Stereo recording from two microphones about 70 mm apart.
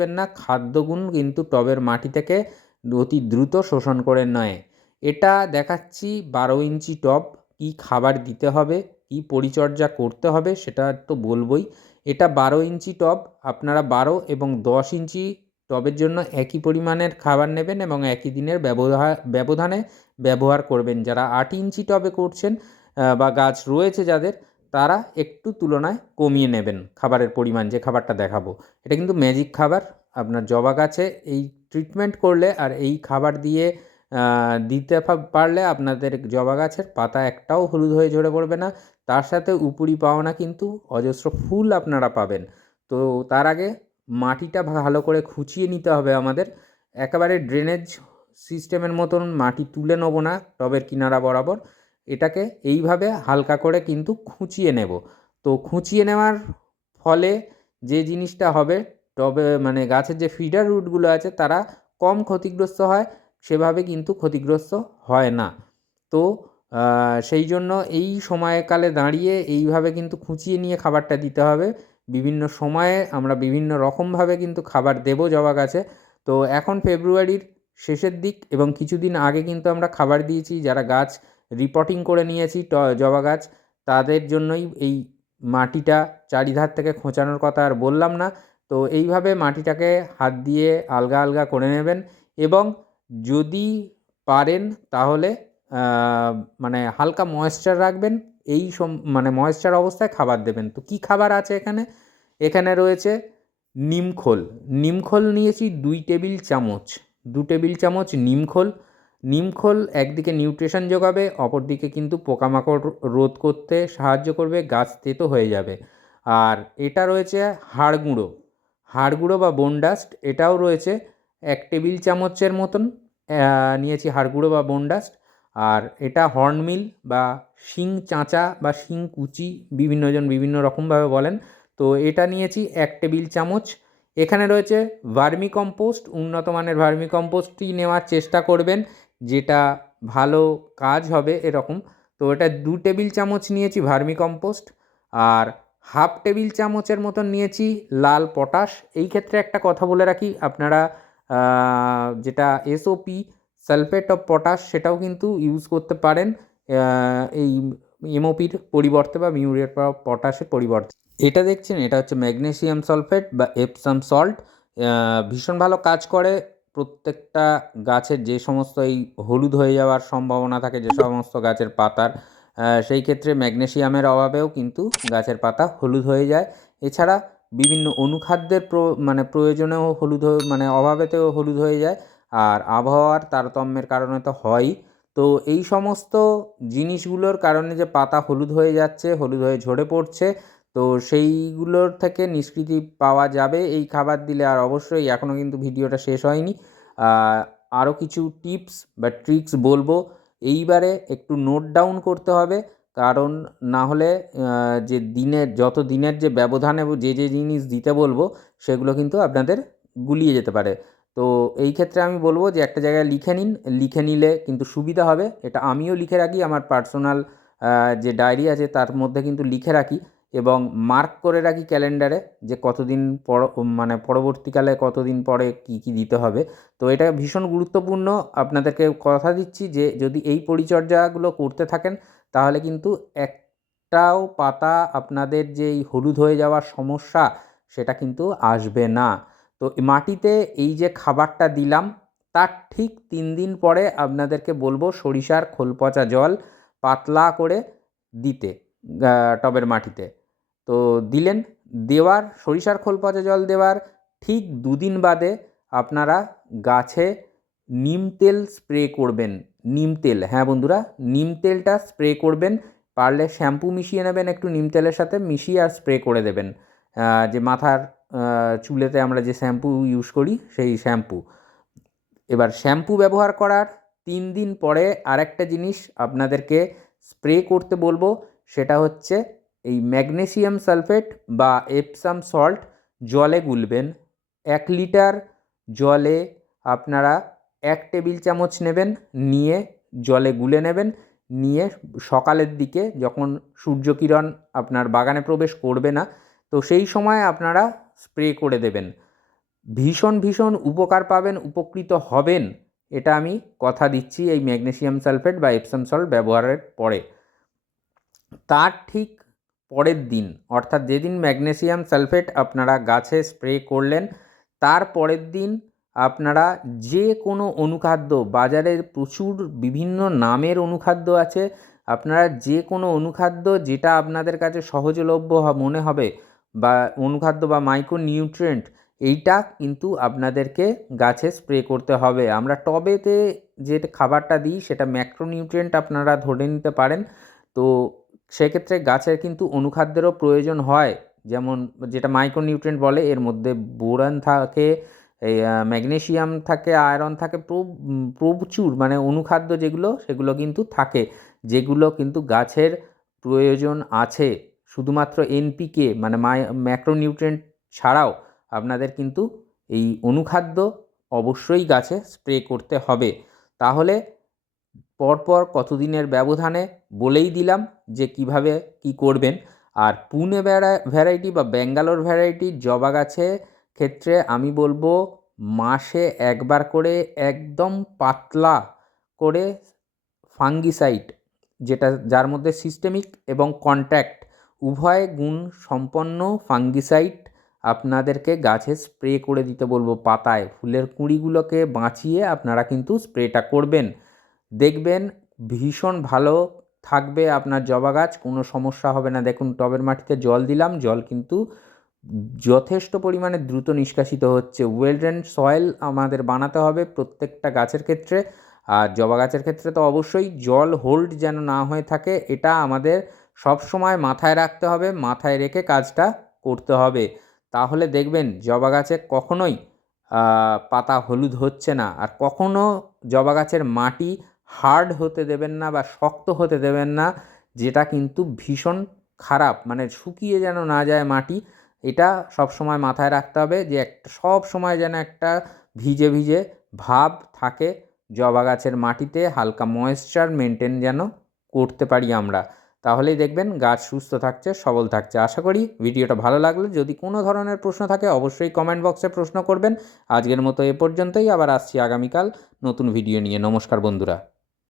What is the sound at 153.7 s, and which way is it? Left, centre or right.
Speech, left.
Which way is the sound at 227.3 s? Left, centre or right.
Left.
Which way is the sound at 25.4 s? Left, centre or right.
Left.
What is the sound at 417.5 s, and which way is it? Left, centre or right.
Speech, left.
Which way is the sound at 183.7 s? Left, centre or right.
Left.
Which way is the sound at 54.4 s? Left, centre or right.
Left.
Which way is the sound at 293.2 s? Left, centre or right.
Centre.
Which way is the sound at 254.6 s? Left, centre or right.
Left.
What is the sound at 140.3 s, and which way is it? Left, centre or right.
Speech, left.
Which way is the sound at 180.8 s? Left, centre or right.
Left.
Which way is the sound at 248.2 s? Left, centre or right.
Left.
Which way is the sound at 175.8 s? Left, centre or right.
Left.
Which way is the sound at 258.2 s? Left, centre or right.
Left.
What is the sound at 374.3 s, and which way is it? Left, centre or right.
Speech, left.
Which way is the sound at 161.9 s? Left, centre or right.
Left.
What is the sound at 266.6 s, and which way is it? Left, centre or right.
Speech, left.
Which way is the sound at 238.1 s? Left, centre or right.
Left.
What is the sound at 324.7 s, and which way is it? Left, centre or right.
Speech, centre.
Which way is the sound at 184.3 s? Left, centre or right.
Left.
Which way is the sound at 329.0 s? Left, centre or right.
Left.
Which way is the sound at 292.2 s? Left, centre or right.
Left.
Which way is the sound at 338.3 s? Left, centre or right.
Left.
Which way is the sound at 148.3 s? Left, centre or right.
Left.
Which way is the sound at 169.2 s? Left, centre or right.
Left.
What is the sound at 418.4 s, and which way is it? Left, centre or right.
Speech, left.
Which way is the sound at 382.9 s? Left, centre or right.
Left.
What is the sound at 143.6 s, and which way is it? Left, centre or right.
Speech, left.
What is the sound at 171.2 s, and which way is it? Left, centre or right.
Speech, left.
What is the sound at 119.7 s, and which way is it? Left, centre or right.
Speech, left.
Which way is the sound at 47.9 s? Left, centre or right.
Left.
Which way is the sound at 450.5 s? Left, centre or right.
Left.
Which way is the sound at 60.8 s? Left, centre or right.
Left.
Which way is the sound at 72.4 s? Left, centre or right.
Left.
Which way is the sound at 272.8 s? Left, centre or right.
Left.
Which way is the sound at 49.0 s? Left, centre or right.
Left.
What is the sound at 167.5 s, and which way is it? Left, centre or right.
Speech, left.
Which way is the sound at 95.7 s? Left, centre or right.
Left.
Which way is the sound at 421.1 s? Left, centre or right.
Left.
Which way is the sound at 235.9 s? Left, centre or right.
Left.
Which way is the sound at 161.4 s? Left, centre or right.
Left.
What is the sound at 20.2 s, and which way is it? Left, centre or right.
Speech, left.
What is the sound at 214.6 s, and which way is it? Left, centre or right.
Speech, left.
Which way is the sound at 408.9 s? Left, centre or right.
Left.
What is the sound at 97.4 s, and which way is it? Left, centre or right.
Speech, left.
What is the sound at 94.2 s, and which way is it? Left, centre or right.
Speech, left.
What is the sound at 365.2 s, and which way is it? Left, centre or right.
Speech, left.